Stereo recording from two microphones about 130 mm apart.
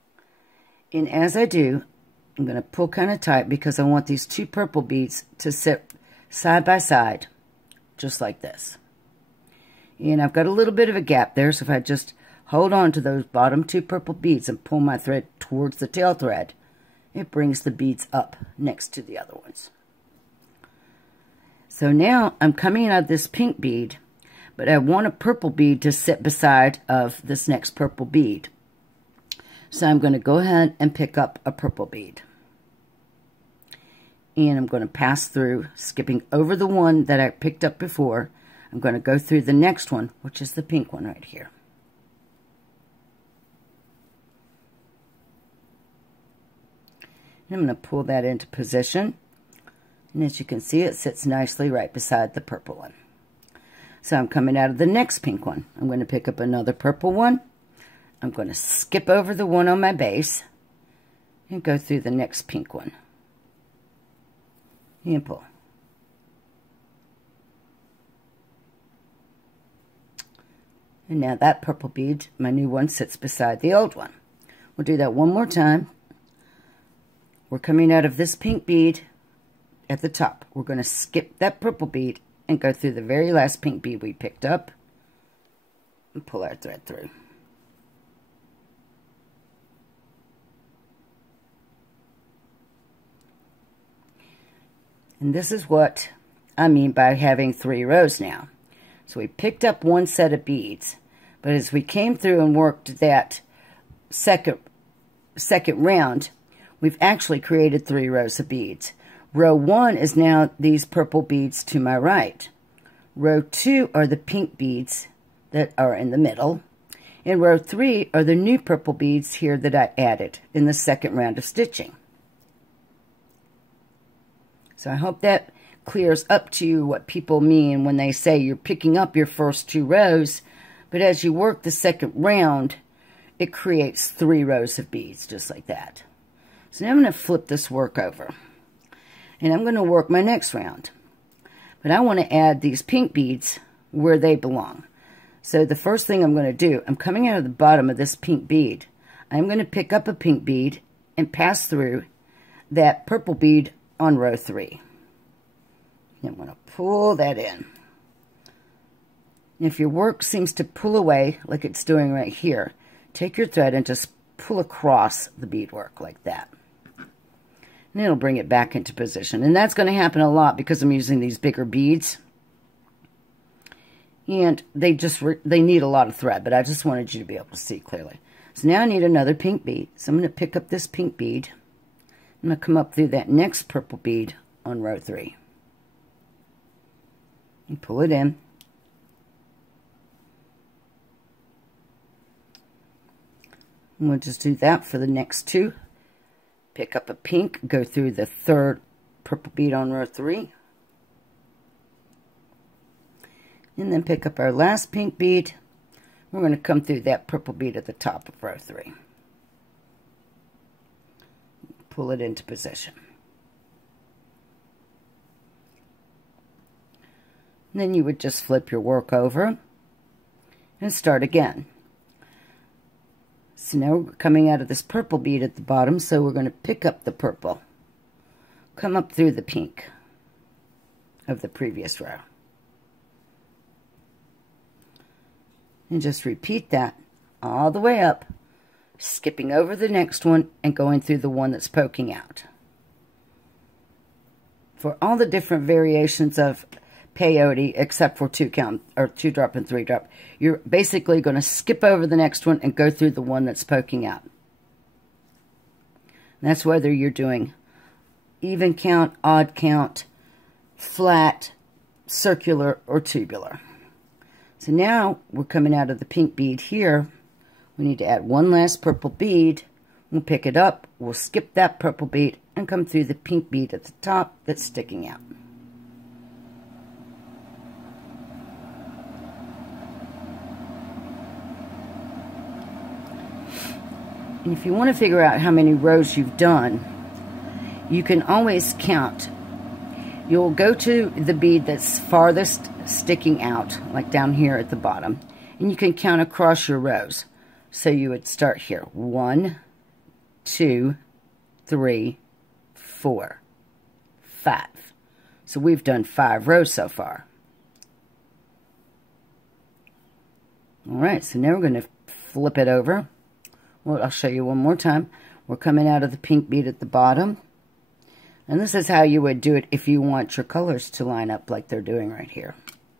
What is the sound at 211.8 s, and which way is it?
Speech, 20° right (ahead or behind).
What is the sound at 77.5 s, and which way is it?
Speech, 15° right (ahead or behind).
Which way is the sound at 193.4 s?
15° right (ahead or behind).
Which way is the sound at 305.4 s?
10° right (ahead or behind).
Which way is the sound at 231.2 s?
15° right (ahead or behind).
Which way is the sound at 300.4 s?
10° right (ahead or behind).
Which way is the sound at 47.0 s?
20° right (ahead or behind).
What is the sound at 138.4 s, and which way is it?
Speech, centre (ahead or behind).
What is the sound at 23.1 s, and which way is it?
Speech, 15° right (ahead or behind).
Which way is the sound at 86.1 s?
20° right (ahead or behind).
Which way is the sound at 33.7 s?
20° right (ahead or behind).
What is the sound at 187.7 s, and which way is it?
Speech, 20° right (ahead or behind).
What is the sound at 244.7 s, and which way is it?
Speech, 15° right (ahead or behind).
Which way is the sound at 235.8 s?
25° right (ahead or behind).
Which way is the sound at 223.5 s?
15° right (ahead or behind).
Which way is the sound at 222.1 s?
15° right (ahead or behind).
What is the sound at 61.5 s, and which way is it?
Speech, 10° right (ahead or behind).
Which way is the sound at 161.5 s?
15° right (ahead or behind).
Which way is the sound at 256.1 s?
10° right (ahead or behind).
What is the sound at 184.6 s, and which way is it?
Speech, 15° right (ahead or behind).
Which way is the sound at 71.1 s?
15° right (ahead or behind).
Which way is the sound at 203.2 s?
15° right (ahead or behind).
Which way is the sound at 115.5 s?
15° right (ahead or behind).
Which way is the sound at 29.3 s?
30° right (ahead or behind).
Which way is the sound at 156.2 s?
20° right (ahead or behind).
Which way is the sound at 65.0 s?
20° right (ahead or behind).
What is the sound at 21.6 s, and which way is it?
Speech, 15° right (ahead or behind).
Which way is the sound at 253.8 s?
15° right (ahead or behind).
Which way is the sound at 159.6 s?
15° right (ahead or behind).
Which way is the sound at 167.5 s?
15° right (ahead or behind).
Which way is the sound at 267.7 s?
30° right (ahead or behind).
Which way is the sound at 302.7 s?
15° right (ahead or behind).